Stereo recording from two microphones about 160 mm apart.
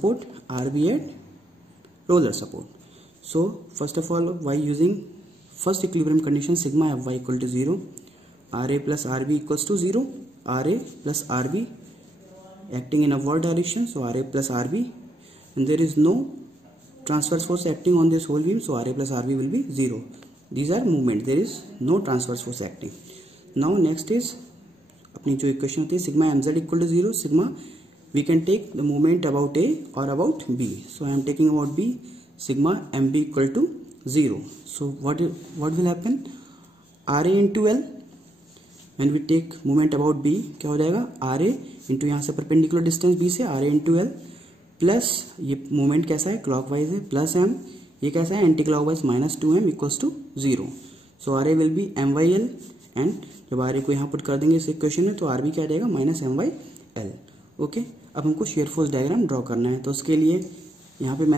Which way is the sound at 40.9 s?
35° right (ahead or behind).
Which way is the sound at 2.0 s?
35° right (ahead or behind).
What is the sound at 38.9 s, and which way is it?
Speech, 35° right (ahead or behind).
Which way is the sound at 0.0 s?
35° right (ahead or behind).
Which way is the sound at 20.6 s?
40° right (ahead or behind).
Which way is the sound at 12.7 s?
35° right (ahead or behind).